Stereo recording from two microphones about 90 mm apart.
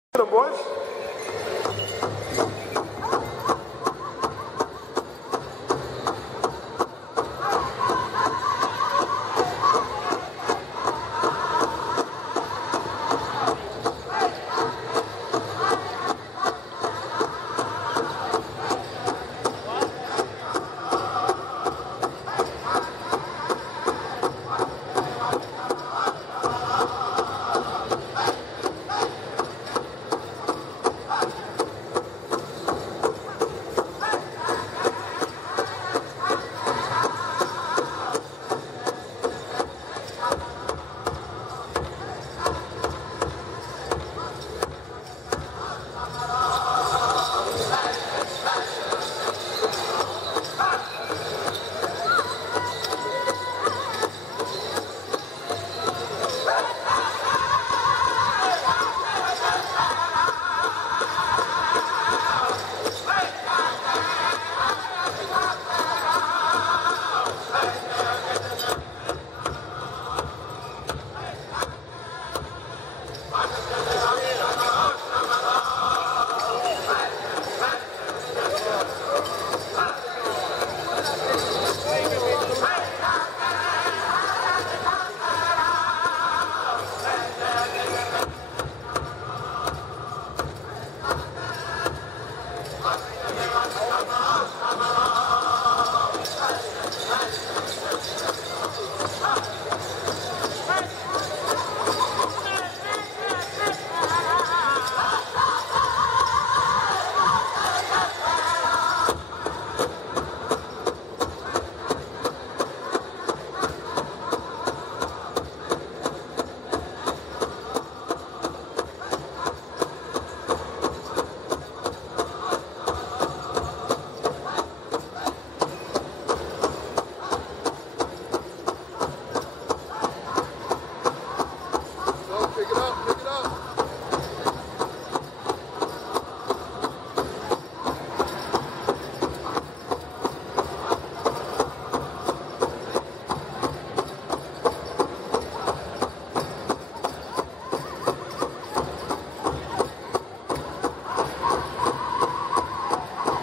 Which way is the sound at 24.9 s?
30° left (ahead or behind).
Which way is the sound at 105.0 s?
25° left (ahead or behind).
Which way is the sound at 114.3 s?
25° left (ahead or behind).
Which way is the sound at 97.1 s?
25° left (ahead or behind).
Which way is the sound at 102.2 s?
20° left (ahead or behind).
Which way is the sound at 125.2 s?
85° left.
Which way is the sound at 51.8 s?
25° left (ahead or behind).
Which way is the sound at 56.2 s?
25° left (ahead or behind).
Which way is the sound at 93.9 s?
30° left (ahead or behind).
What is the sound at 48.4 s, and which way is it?
Train, 20° left (ahead or behind).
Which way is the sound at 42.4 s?
20° left (ahead or behind).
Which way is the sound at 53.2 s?
25° left (ahead or behind).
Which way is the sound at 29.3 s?
65° left (ahead or behind).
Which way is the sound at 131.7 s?
30° left (ahead or behind).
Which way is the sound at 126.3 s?
30° left (ahead or behind).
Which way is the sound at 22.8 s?
30° left (ahead or behind).